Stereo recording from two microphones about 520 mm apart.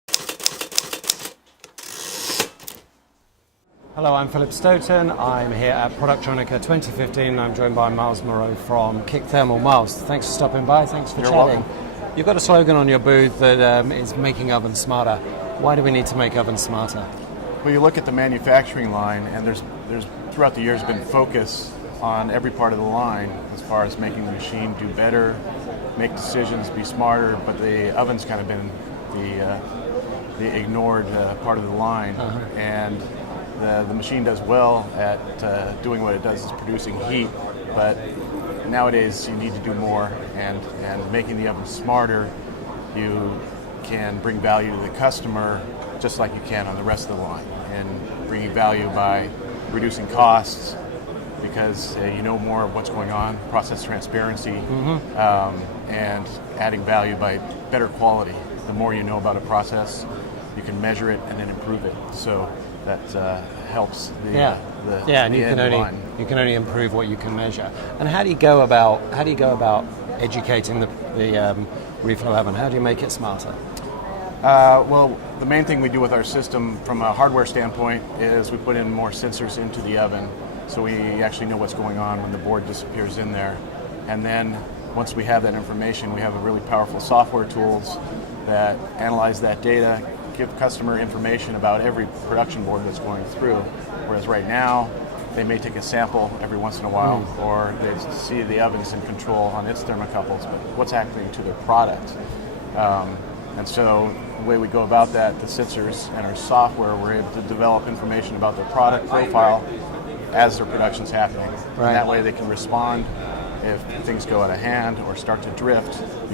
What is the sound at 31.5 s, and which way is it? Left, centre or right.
Speech, left.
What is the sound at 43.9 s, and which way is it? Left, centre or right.
Speech, left.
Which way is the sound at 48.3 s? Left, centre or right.
Left.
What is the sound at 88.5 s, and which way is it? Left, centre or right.
Speech, left.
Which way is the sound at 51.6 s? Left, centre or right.
Left.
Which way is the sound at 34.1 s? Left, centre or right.
Left.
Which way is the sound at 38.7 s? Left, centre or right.
Left.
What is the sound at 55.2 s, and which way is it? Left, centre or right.
A man's voice, left.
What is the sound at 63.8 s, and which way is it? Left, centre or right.
A man's voice, left.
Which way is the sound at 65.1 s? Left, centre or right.
Right.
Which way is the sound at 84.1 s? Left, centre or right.
Left.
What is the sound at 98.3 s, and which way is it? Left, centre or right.
Speech, left.